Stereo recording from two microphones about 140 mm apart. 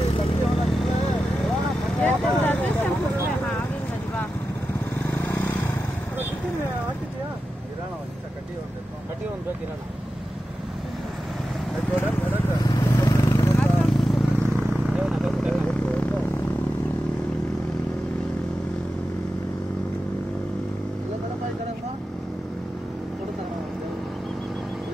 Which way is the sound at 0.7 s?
Centre (ahead or behind).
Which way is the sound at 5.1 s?
15° left (ahead or behind).